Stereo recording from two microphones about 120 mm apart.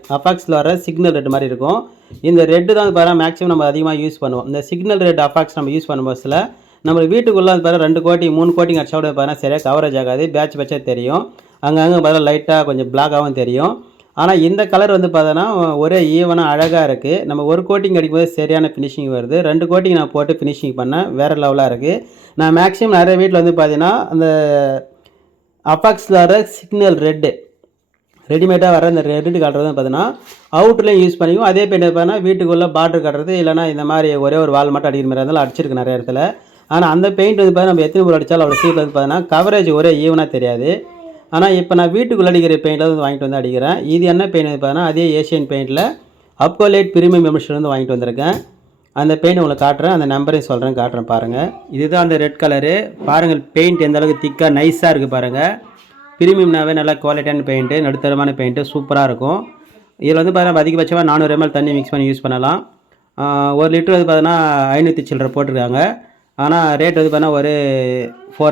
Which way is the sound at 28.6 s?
25° right (ahead or behind).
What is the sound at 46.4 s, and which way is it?
Speech, 10° right (ahead or behind).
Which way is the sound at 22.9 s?
25° right (ahead or behind).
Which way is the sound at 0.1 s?
15° right (ahead or behind).